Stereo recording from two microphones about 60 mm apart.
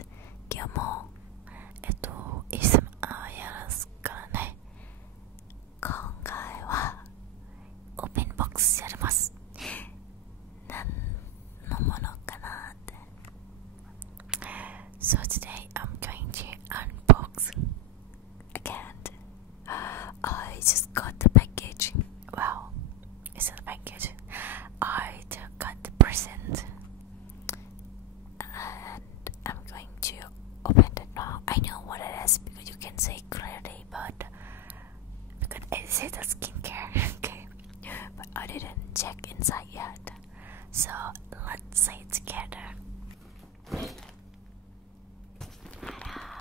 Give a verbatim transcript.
今日もえっと エーエスエムアール やらすからね。今回はオープンボックスやります。何のものかなって。 So today I'm going to unbox again. I just got the package. Wow, it's a package. I just got the present and I'm going to open it now. I know what it is because you can say clearly, but because it says the skincare, okay, but I didn't check inside yet. So let's say it together.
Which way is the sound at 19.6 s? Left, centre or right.
Left.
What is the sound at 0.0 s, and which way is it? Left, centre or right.
Whispering, left.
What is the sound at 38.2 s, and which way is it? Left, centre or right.
Whispering, left.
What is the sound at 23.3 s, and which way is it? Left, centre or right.
Whispering, right.